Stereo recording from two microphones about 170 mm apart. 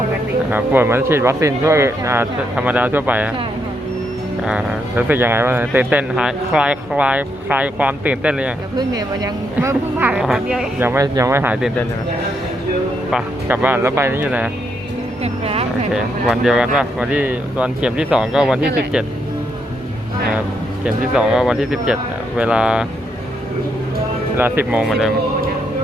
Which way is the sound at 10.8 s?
15° right (ahead or behind).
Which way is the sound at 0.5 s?
10° right (ahead or behind).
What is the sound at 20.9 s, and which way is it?
Speech, 5° right (ahead or behind).